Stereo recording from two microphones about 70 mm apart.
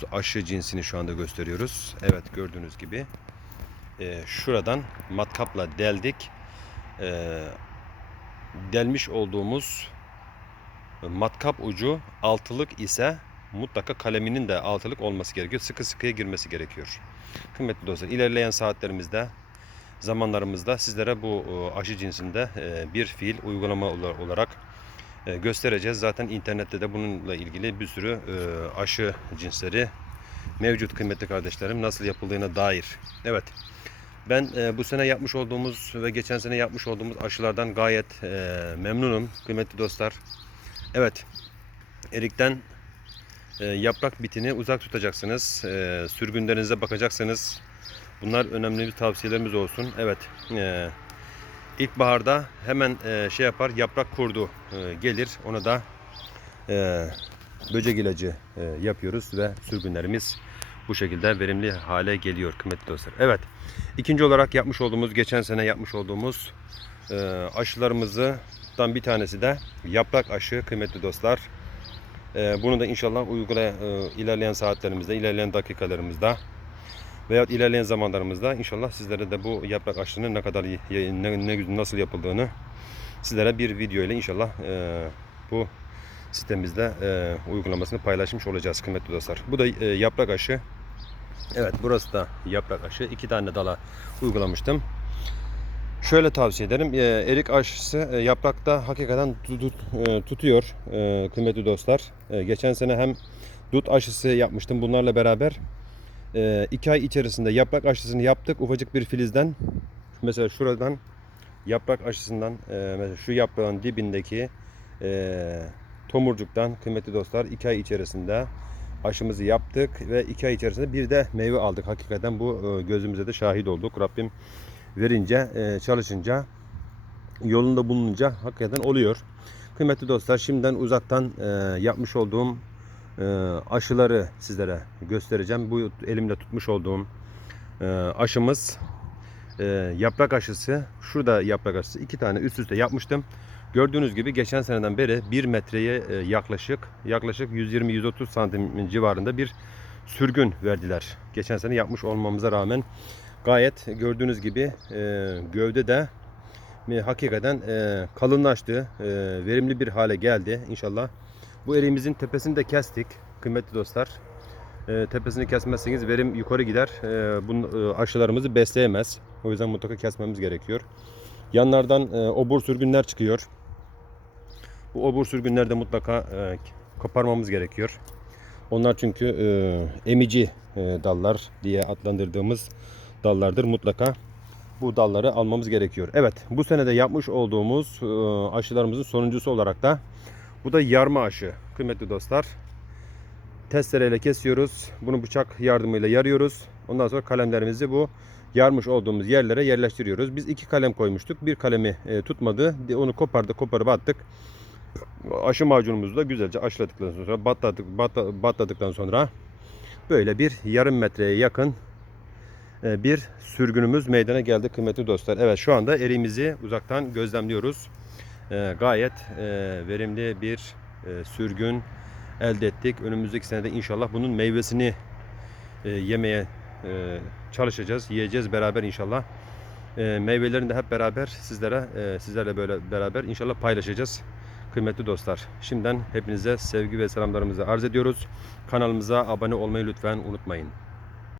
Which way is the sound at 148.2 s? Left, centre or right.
Left.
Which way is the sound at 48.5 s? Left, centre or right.
Right.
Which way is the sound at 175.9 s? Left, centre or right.
Centre.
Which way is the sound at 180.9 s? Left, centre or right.
Right.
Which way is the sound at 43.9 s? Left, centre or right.
Right.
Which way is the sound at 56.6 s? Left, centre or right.
Right.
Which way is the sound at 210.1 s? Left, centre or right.
Right.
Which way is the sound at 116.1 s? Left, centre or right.
Right.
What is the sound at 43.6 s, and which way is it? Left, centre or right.
Speech, right.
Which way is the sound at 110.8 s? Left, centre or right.
Right.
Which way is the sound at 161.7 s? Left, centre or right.
Right.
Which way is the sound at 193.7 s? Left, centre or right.
Right.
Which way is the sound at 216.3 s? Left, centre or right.
Centre.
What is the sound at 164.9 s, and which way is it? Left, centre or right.
Speech, left.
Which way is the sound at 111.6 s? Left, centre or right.
Right.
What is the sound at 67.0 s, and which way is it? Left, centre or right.
Speech, centre.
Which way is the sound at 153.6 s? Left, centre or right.
Right.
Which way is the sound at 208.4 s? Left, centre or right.
Right.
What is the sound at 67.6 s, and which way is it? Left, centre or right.
Speech, right.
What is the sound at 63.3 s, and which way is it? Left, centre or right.
Speech, centre.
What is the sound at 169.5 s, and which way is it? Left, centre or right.
Speech, right.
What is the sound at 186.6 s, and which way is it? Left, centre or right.
Speech, right.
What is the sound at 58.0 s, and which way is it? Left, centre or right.
Speech, right.